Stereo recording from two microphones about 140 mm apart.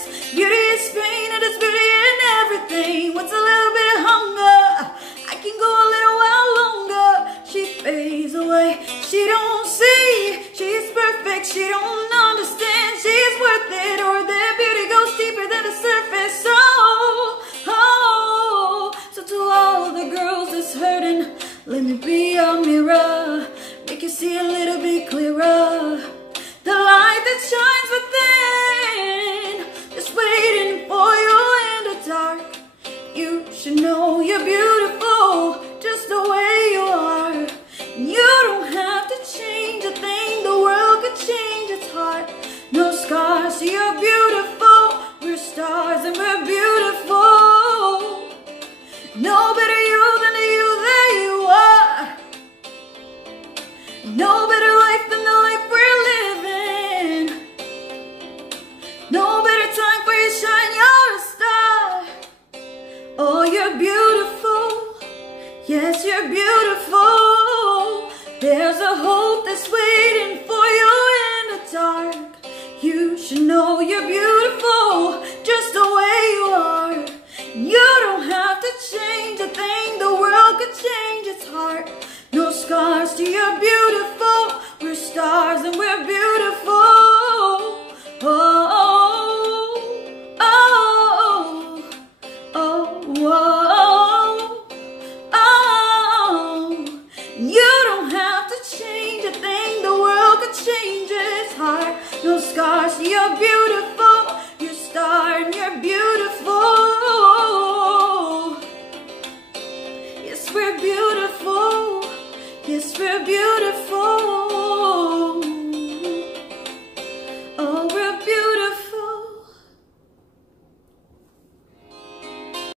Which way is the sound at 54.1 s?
5° right (ahead or behind).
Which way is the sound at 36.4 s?
5° right (ahead or behind).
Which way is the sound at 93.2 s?
5° right (ahead or behind).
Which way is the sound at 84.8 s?
Centre (ahead or behind).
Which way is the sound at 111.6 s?
50° right (ahead or behind).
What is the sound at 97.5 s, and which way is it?
Female singing, centre (ahead or behind).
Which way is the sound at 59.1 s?
5° right (ahead or behind).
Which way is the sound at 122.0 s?
50° right (ahead or behind).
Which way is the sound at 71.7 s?
Centre (ahead or behind).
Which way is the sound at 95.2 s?
Centre (ahead or behind).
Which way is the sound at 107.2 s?
Centre (ahead or behind).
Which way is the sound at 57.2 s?
50° right (ahead or behind).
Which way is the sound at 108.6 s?
50° right (ahead or behind).